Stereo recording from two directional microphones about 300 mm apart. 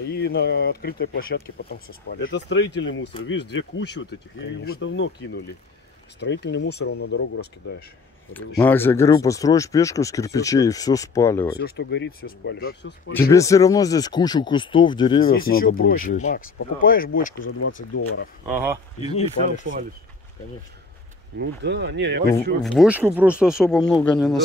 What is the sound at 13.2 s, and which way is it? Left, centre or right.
Speech, centre.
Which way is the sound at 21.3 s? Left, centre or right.
Right.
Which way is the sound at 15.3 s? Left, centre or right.
Left.